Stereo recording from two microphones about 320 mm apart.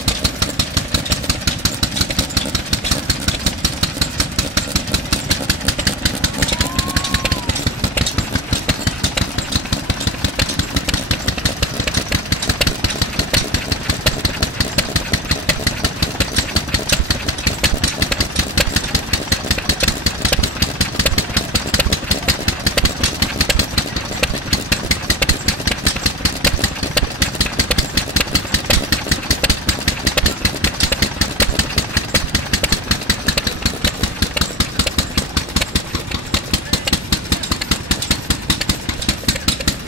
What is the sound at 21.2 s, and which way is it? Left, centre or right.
Engine, left.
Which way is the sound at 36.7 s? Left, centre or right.
Left.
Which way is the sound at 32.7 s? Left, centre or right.
Left.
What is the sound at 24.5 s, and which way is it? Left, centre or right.
Engine, left.